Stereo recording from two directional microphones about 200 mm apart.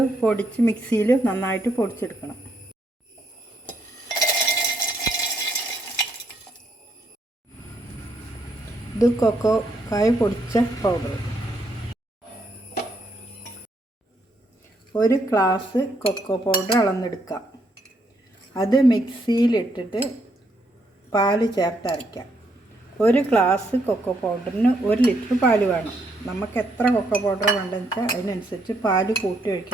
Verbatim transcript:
പൊടിച്ച് മിക്സിയിൽ നന്നായിട്ട് പൊടിച്ചെടുക്കണം. ഇത് കൊക്കോ കായ പൊടിച്ച പൗഡർ. ഒരു ഗ്ലാസ് കൊക്കോ പൗഡർ അളന്നെടുക്കാം. അത് മിക്സിയിലിട്ടിട്ട് പാല് ചേർത്ത് അരയ്ക്കാം. ഒരു ഗ്ലാസ് കൊക്കോ പൗഡറിന് ഒരു ലിറ്റർ പാല് വേണം. നമുക്ക് എത്ര കൊക്കോ പൗഡർ വേണ്ടതെന്ന് വെച്ചാൽ അതിനനുസരിച്ച് പാല് കൂട്ടി ഒഴിക്കണം.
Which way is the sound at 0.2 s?
5° left (ahead or behind).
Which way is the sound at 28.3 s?
20° left (ahead or behind).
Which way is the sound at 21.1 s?
20° left (ahead or behind).